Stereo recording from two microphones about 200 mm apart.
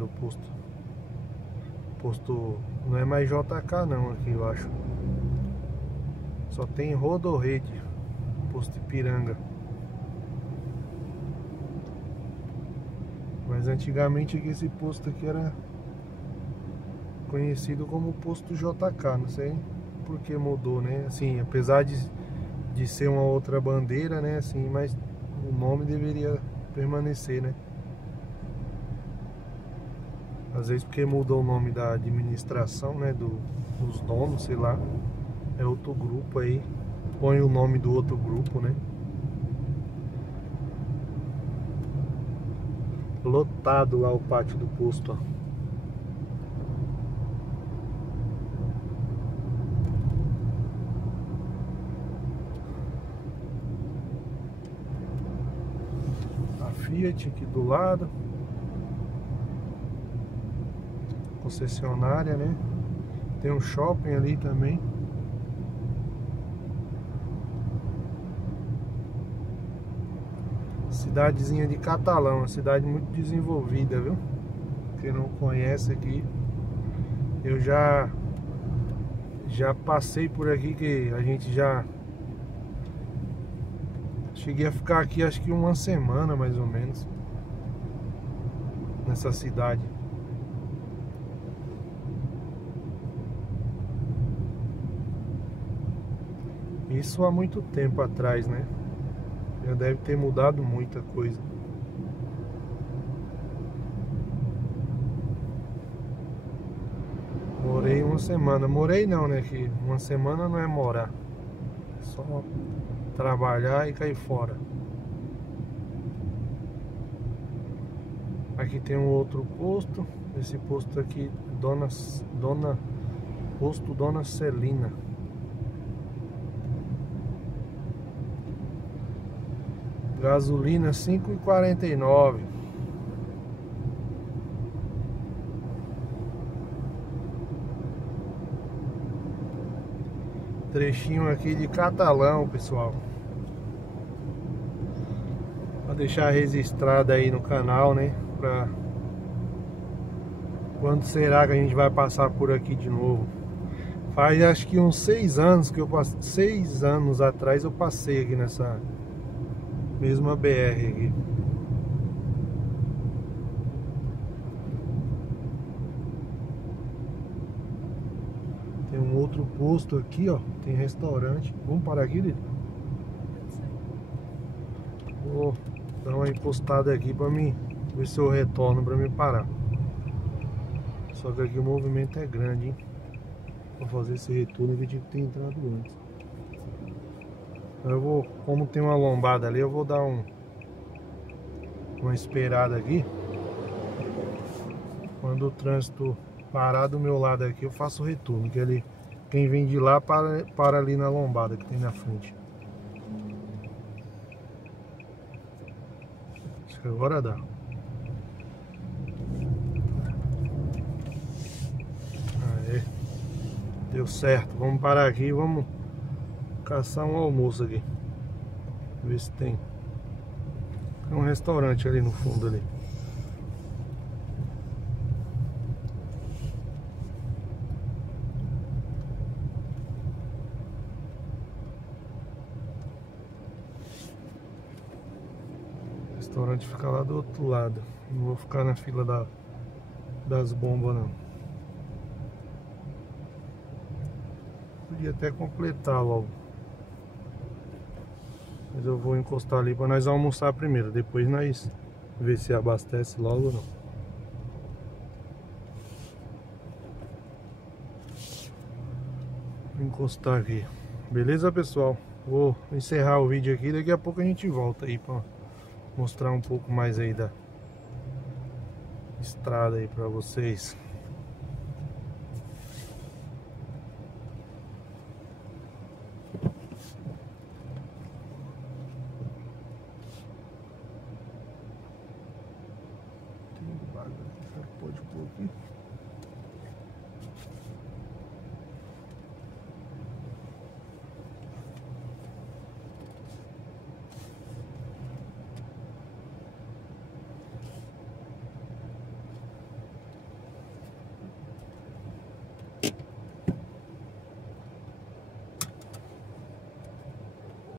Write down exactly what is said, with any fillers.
O posto, posto não é mais J K não aqui eu acho. Só tem Rodorrede, posto Ipiranga. Mas antigamente esse posto aqui era conhecido como posto J K, não sei porque mudou, né? Assim, apesar de, de ser uma outra bandeira, né? Assim, mas o nome deveria permanecer, né? Às vezes porque mudou o nome da administração, né? Do, dos donos, sei lá. É outro grupo aí. Põe o nome do outro grupo, né? Lotado lá o pátio do posto, ó. A Fiat aqui do lado. Concessionária, né? Tem um shopping ali também. Cidadezinha de Catalão, uma cidade muito desenvolvida, viu? Quem não conhece aqui, eu já já passei por aqui, que a gente já cheguei a ficar aqui acho que uma semana mais ou menos nessa cidade. Isso há muito tempo atrás, né? Já deve ter mudado muita coisa. Morei uma semana. Morei não, né? Que uma semana não é morar. É só trabalhar e cair fora. Aqui tem um outro posto. Esse posto aqui, Dona, Dona, Posto Dona Celina. Gasolina cinco e quarenta e nove. Trechinho aqui de Catalão, pessoal. Vou deixar registrado aí no canal, né? Pra quando será que a gente vai passar por aqui de novo? Faz acho que uns seis anos que eu passei. Seis anos atrás eu passei aqui nessa Mesma B R aqui. Tem um outro posto aqui, ó. Tem restaurante. Vamos parar aqui, Lili? Vou dar uma encostada aqui pra mim ver se eu retorno pra mim parar. Só que aqui o movimento é grande, hein? Pra fazer esse retorno eu tinha que ter entrado antes. Eu vou, como tem uma lombada ali, eu vou dar um uma esperada aqui. Quando o trânsito parar do meu lado aqui, eu faço o retorno, que ele, quem vem de lá para, para ali na lombada que tem na frente. Acho que agora dá. Aê. Deu certo, vamos parar aqui, vamos caçar um almoço aqui. Ver se tem. Tem um restaurante ali no fundo ali. O restaurante fica lá do outro lado. Não vou ficar na fila da, das bombas não. Podia até completar logo. Mas eu vou encostar ali para nós almoçar primeiro. Depois nós ver se abastece logo ou não. Vou encostar aqui. Beleza, pessoal? Vou encerrar o vídeo aqui. Daqui a pouco a gente volta aí para mostrar um pouco mais aí da estrada aí para vocês. Pode pôr aqui.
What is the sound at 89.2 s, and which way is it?
Speech, 5° left (ahead or behind).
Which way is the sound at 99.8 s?
5° left (ahead or behind).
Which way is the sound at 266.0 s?
Centre (ahead or behind).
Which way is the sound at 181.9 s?
5° right (ahead or behind).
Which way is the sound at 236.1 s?
10° right (ahead or behind).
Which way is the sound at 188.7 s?
5° right (ahead or behind).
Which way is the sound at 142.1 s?
5° left (ahead or behind).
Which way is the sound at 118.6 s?
5° left (ahead or behind).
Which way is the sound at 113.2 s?
5° left (ahead or behind).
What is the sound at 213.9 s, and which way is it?
Speech, centre (ahead or behind).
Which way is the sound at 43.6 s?
15° right (ahead or behind).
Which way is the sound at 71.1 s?
Centre (ahead or behind).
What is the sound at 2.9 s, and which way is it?
Speech, 10° left (ahead or behind).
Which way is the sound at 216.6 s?
10° left (ahead or behind).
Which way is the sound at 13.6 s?
5° left (ahead or behind).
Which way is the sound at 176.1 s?
Centre (ahead or behind).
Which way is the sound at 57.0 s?
10° left (ahead or behind).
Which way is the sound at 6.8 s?
5° left (ahead or behind).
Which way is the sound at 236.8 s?
5° right (ahead or behind).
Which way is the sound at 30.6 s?
10° left (ahead or behind).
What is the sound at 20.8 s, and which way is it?
Speech, 5° left (ahead or behind).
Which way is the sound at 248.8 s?
10° left (ahead or behind).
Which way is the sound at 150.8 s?
10° right (ahead or behind).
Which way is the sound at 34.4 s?
5° left (ahead or behind).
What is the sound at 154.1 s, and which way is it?
Speech, 5° right (ahead or behind).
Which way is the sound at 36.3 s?
5° left (ahead or behind).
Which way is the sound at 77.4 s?
Centre (ahead or behind).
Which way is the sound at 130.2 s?
5° left (ahead or behind).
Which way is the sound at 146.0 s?
5° right (ahead or behind).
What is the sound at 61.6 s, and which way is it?
Speech, centre (ahead or behind).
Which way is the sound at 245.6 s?
10° left (ahead or behind).